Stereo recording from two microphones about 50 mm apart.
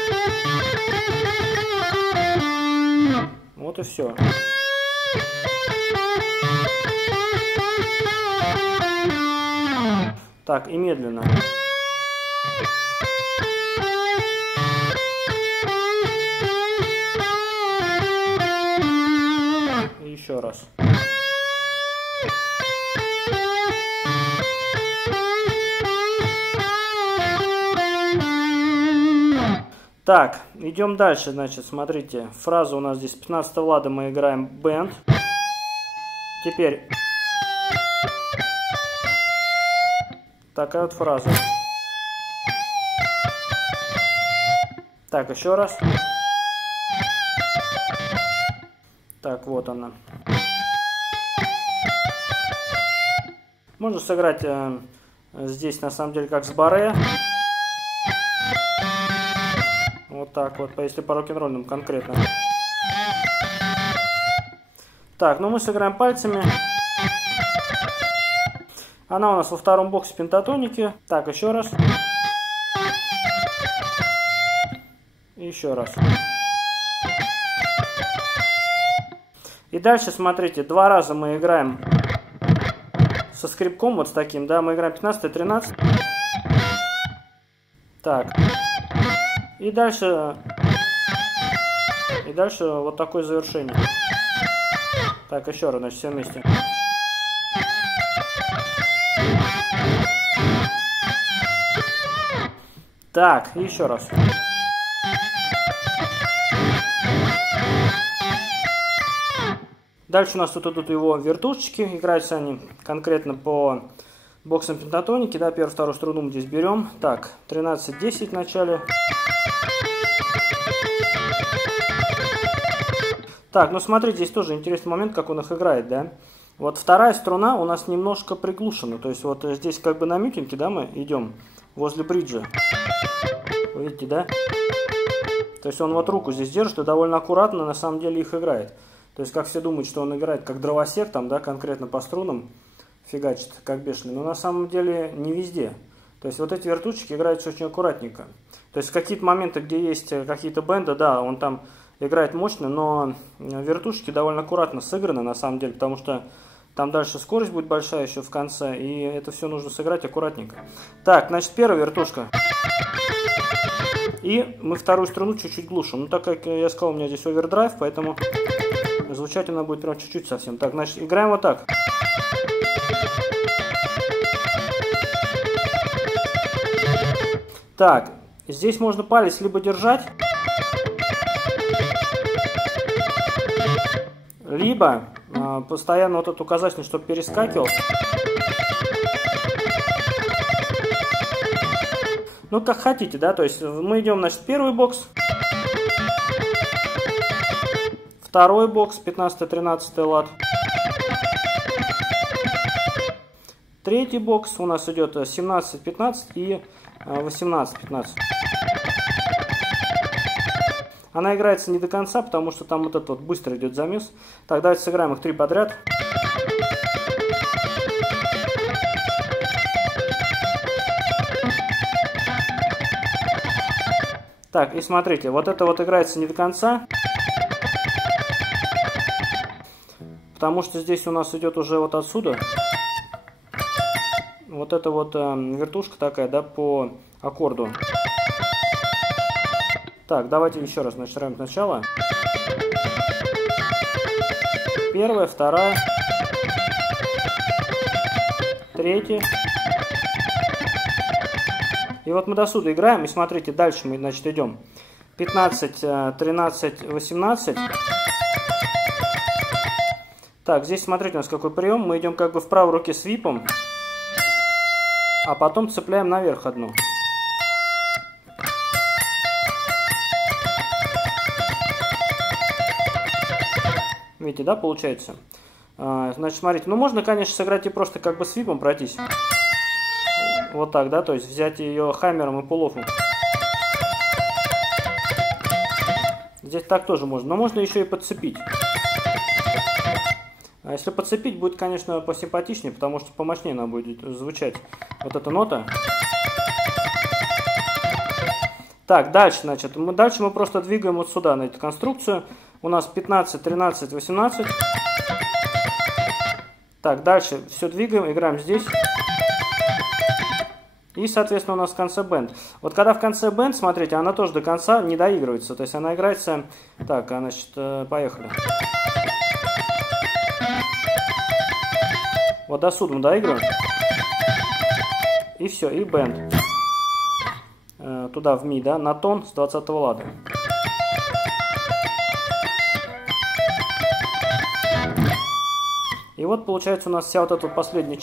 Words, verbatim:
Вот и все. Так, и медленно. И еще раз. Так, идем дальше, значит, смотрите, фраза у нас здесь пятнадцатого лада, мы играем бенд. Теперь такая вот фраза. Так, еще раз. Так, вот она. Можно сыграть э, здесь, на самом деле, как с барре. Вот так вот, если по рок-н-ролльным конкретно. Так, ну мы сыграем пальцами. Она у нас во втором боксе пентатоники. Так, еще раз. И еще раз. И дальше, смотрите, два раза мы играем со скрипком, вот с таким, да, мы играем пятнадцать тринадцать. Так. И дальше, и дальше вот такое завершение. Так, еще раз, значит, все вместе. Так, и еще раз. Дальше у нас тут идут его вертушечки, играются они конкретно по боксам пентатоники, да, первую, вторую струну мы здесь берем. Так, тринадцать десять в начале. Так, ну смотрите, здесь тоже интересный момент, как он их играет, да. Вот вторая струна у нас немножко приглушена, то есть вот здесь как бы на мютинге, да, мы идем возле бриджа. Видите, да? То есть он вот руку здесь держит и довольно аккуратно на самом деле их играет. То есть как все думают, что он играет как дровосек, там, да, конкретно по струнам фигачит, как бешеный, но на самом деле не везде. То есть вот эти вертушечки играются очень аккуратненько. То есть в какие-то моменты, где есть какие-то бенды, да, он там играет мощно, но вертушки довольно аккуратно сыграны на самом деле, потому что там дальше скорость будет большая еще в конце, и это все нужно сыграть аккуратненько. Так, значит, первая вертушка. И мы вторую струну чуть-чуть глушим. Ну, так как я сказал, у меня здесь овердрайв, поэтому звучать она будет прям чуть-чуть совсем. Так, значит, играем вот так. Так, здесь можно палец либо держать, Либо э, постоянно вот этот указательный, чтобы перескакивал. Ну, как хотите, да, то есть мы идем, значит, первый бокс, второй бокс, пятнадцатый-тринадцатый лад, третий бокс у нас идет семнадцать-пятнадцать и восемнадцать-пятнадцать. Она играется не до конца, потому что там вот этот вот быстро идет замес. Так, давайте сыграем их три подряд. Так, и смотрите, вот это вот играется не до конца, потому что здесь у нас идет уже вот отсюда. Вот эта вот э, вертушка такая, да, по аккорду. Так, давайте еще раз начинаем сначала. Первая, вторая, третья. И вот мы до сюда играем, и смотрите, дальше мы, значит, идем. пятнадцать, тринадцать, восемнадцать. Так, здесь смотрите, у нас какой прием. Мы идем как бы в правой руке свипом, а потом цепляем наверх одну. Видите, да, получается? Значит, смотрите, ну можно, конечно, сыграть и просто как бы свипом пройтись. Вот так, да, то есть взять ее хаммером и пулофом. Здесь так тоже можно, но можно еще и подцепить. А если подцепить, будет, конечно, посимпатичнее, потому что помощнее она будет звучать вот эта нота. Так, дальше, значит, мы, дальше мы просто двигаем вот сюда, на эту конструкцию. У нас пятнадцать, тринадцать, восемнадцать. Так, дальше все двигаем, играем здесь. И, соответственно, у нас в конце бенд. Вот когда в конце бенд, смотрите, она тоже до конца не доигрывается. То есть она играется... Так, значит, поехали. Вот до сюда мы доигрываем. И все, и бенд. Туда в ми, да, на тон с двадцатого лада. И вот получается у нас вся вот эта последняя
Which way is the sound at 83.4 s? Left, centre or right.
Right.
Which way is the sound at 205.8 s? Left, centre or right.
Right.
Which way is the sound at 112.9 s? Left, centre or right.
Right.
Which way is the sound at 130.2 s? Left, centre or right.
Right.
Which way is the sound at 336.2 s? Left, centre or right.
Right.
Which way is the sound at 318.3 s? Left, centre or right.
Centre.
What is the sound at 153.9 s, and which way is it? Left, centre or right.
Speech, right.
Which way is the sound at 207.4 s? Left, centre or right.
Right.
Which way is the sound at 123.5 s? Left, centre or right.
Right.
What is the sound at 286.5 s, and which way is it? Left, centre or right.
Speech, right.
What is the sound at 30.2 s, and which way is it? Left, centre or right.
Speech, right.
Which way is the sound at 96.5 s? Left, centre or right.
Centre.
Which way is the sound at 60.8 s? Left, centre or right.
Right.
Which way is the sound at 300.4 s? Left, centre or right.
Right.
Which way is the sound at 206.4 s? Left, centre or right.
Right.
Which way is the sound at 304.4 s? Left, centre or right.
Centre.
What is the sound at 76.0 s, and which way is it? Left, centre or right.
Music, centre.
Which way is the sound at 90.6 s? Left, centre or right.
Centre.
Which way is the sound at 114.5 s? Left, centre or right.
Right.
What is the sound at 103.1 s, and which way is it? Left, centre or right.
Speech, right.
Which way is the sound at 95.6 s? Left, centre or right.
Centre.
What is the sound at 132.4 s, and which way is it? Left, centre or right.
Music, centre.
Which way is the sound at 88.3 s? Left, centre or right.
Centre.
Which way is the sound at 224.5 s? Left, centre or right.
Right.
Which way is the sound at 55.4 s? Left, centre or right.
Right.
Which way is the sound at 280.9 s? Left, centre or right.
Right.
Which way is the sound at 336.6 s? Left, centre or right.
Right.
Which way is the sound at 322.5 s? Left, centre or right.
Right.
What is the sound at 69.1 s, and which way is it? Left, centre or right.
Speech, right.